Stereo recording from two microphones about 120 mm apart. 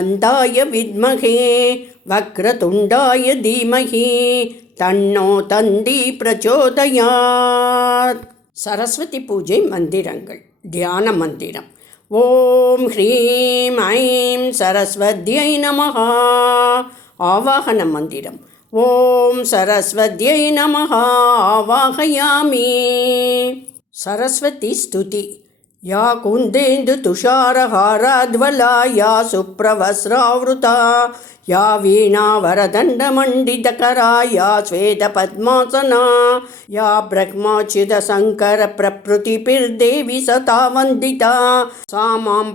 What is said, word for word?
அந்தாய வித்மகே வக்ரதுண்டாய தீமஹி தன்னோ தந்தி பிரச்சோதயாத். சரஸ்வதி பூஜை மந்திரங்கள். தியான மந்திரம். ஓம் ஹ்ரீம் ஐம் சரஸ்வத்யை நமஹ. ஆவாகன மந்திரம். ஓம் சரஸ்வத்யை நமஹ ஆவாகயாமி. சரஸ்வதி ஸ்துதி. யா குந்தேந்து துஷாரஹாராத்வலா யா சுப்ரவஸ்ராவ்ருதா யா வீணா வரதண்டமண்டிதகரா யா ஸ்வேத பத்மாசனா யா பிரக்மாச்சித சங்கர பிரப்ருதிபிர்தேவி சதா வந்திதா சா மாம்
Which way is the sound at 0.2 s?
25° left (ahead or behind).